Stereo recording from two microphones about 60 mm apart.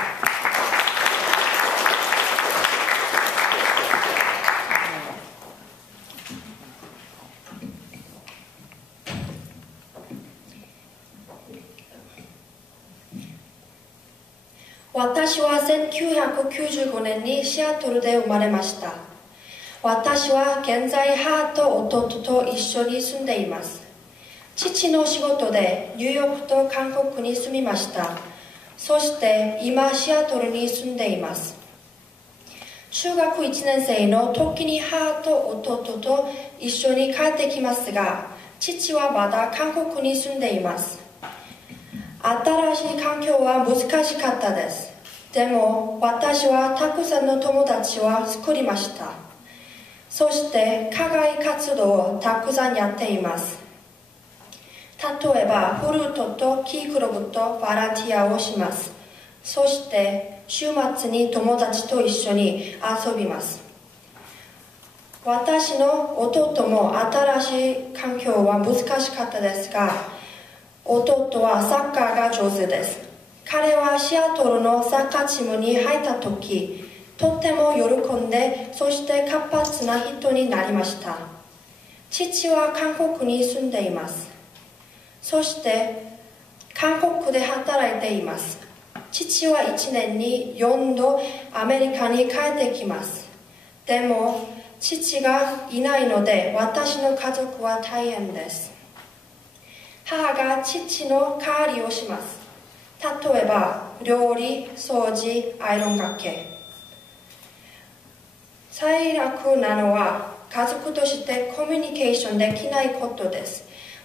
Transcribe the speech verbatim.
私はせんきゅうひゃくきゅうじゅうごねんにシアトルで生まれました。私は現在母と弟と一緒に住んでいます。父の仕事でニューヨークと韓国に住みました。そして今シアトルに住んでいます。中学いちねん生の時に母と弟と一緒に帰ってきますが、父はまだ韓国に住んでいます。新しい環境は難しかったです。でも私はたくさんの友達を作りました。そして課外活動をたくさんやっています。例えばフルートとキークラブとボランティアをします。そして週末に友達と一緒に遊びます。私の弟も新しい環境は難しかったですが、弟はサッカーが上手です。彼はシアトルのサッカーチームに入った時、とても喜んで、そして活発な人になりました。父は韓国に住んでいます。そして韓国で働いています。父はいちねんによんどアメリカに帰ってきます。でも父がいないので私の家族は大変です。母が父の代わりをします。例えば料理、掃除、アイロンがけ。最楽なのは家族としてコミュニケーションできないことです。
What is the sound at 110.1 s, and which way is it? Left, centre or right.
A woman's voice, centre.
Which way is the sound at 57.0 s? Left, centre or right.
Centre.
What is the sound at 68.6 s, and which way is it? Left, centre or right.
A woman's voice, centre.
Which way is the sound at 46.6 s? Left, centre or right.
Centre.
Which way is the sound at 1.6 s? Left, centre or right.
Left.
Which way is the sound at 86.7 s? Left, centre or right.
Centre.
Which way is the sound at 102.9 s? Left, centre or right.
Centre.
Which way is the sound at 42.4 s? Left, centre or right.
Centre.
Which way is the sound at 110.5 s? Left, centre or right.
Centre.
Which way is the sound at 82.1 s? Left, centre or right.
Centre.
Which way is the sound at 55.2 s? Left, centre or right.
Centre.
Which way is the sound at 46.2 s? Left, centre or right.
Centre.